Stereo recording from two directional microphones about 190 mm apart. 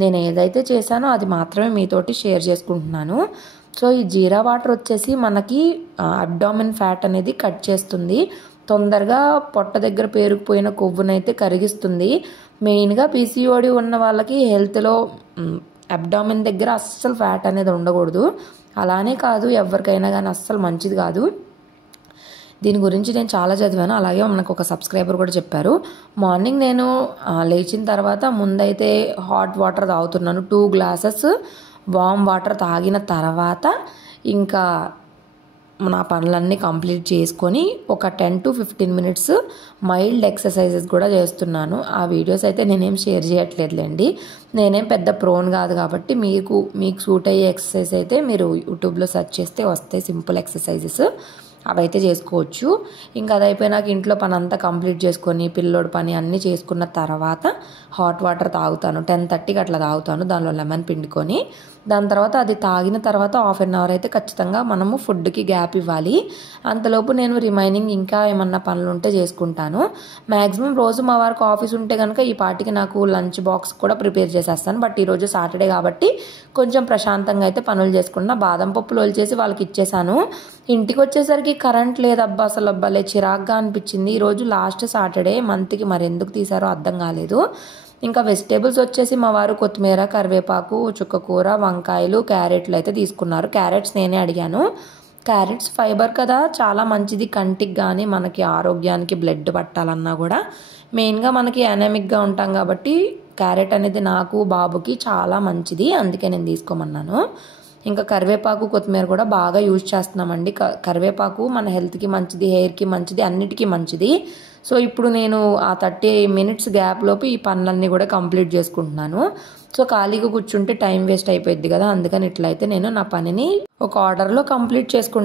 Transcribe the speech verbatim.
నేను ఏదైతే చేశానో అది మాత్రమే మీతోటి షేర్ చేసుకుంటున్నాను. సో ఈ జీరా వాటర్ వచ్చేసి మనకి అబ్డామిన్ ఫ్యాట్ అనేది కట్ చేస్తుంది, తొందరగా పొట్ట దగ్గర పేరుకుపోయిన కొవ్వునైతే కరిగిస్తుంది. మెయిన్గా పీసీఓడి ఉన్న వాళ్ళకి హెల్త్లో అబ్డామిన్ దగ్గర అస్సలు ఫ్యాట్ అనేది ఉండకూడదు. అలానే కాదు, ఎవరికైనా కానీ అస్సలు మంచిది కాదు. దీని గురించి నేను చాలా చదివాను, అలాగే మనకు ఒక సబ్స్క్రైబర్ కూడా చెప్పారు. మార్నింగ్ నేను లేచిన తర్వాత ముందైతే హాట్ వాటర్ తాగుతున్నాను, టూ గ్లాసెస్ వామ్ వాటర్ తాగిన తర్వాత ఇంకా నా పనులన్నీ కంప్లీట్ చేసుకొని ఒక ten to fifteen minutes mild exercises కూడా చేస్తున్నాను. ఆ వీడియోస్ అయితే నేనేం షేర్ చేయట్లేదులేండి, నేనేం పెద్ద ప్రోన్ కాదు కాబట్టి మీకు మీకు సూట్ అయ్యే ఎక్సర్సైజ్ అయితే మీరు యూట్యూబ్లో సెర్చ్ చేస్తే వస్తాయి, సింపుల్ ఎక్సర్సైజెస్ అవైతే చేసుకోవచ్చు. ఇంకా అది అయిపోయినాక ఇంట్లో పని అంతా కంప్లీట్ చేసుకొని పిల్లోడి పని అన్నీ చేసుకున్న తర్వాత హాట్ వాటర్ తాగుతాను. టెన్ థర్టీకి అట్లా తాగుతాను, దానిలో లెమన్ పిండుకొని. దాని తర్వాత అది తాగిన తర్వాత హాఫ్ అన్ అవర్ అయితే ఖచ్చితంగా మనము ఫుడ్కి గ్యాప్ ఇవ్వాలి. అంతలోపు నేను రిమైనింగ్ ఇంకా ఏమన్నా పనులు ఉంటే చేసుకుంటాను. మ్యాక్సిమం రోజు మా వారికి ఆఫీస్ ఉంటే కనుక ఈ పాటికి నాకు లంచ్ బాక్స్ కూడా ప్రిపేర్ చేసేస్తాను. బట్ ఈరోజు సాటర్డే కాబట్టి కొంచెం ప్రశాంతంగా అయితే పనులు చేసుకుంటున్నా. బాదం పప్పులు వచ్చేసి వాళ్ళకి ఇచ్చేసాను. ఇంటికి వచ్చేసరికి కరెంట్ లేదబ్బా, అసలు అబ్బాలే చిరాగ్గా అనిపించింది. ఈరోజు లాస్ట్ సాటర్డే, మంత్కి మరి ఎందుకు తీసారో అర్థం కాలేదు. ఇంకా వెజిటేబుల్స్ వచ్చేసి మా వారు కొత్తిమీర, కరివేపాకు, చుక్కకూర, వంకాయలు, క్యారెట్లు అయితే తీసుకున్నారు. క్యారెట్స్ నేనే అడిగాను. క్యారెట్స్ ఫైబర్ కదా, చాలా మంచిది కంటికి కానీ మనకి ఆరోగ్యానికి, బ్లడ్ పట్టాలన్నా కూడా. మెయిన్గా మనకి ఎనమిక్గా ఉంటాం కాబట్టి క్యారెట్ అనేది నాకు బాబుకి చాలా మంచిది, అందుకే నేను తీసుకోమన్నాను. ఇంకా కరివేపాకు, కొత్తిమీర కూడా బాగా యూజ్ చేస్తున్నామండి. కరివేపాకు మన హెల్త్కి మంచిది, హెయిర్కి మంచిది, అన్నిటికీ మంచిది. సో ఇప్పుడు నేను ఆ థర్టీ మినిట్స్ గ్యాప్ లోపు ఈ పనులన్నీ కూడా కంప్లీట్ చేసుకుంటున్నాను. సో ఖాళీగా కూర్చుంటే టైం వేస్ట్ అయిపోయింది కదా, అందుకని ఇట్లయితే నేను నా పనిని ఒక ఆర్డర్లో కంప్లీట్ చేసుకుంటాను.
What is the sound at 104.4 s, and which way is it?
A woman's voice, 25° right (ahead or behind).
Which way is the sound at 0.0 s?
25° right (ahead or behind).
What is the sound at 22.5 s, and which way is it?
A woman's voice, 30° right (ahead or behind).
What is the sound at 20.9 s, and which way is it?
A woman's voice, 20° right (ahead or behind).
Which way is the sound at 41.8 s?
25° right (ahead or behind).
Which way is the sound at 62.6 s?
25° right (ahead or behind).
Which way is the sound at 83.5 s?
25° right (ahead or behind).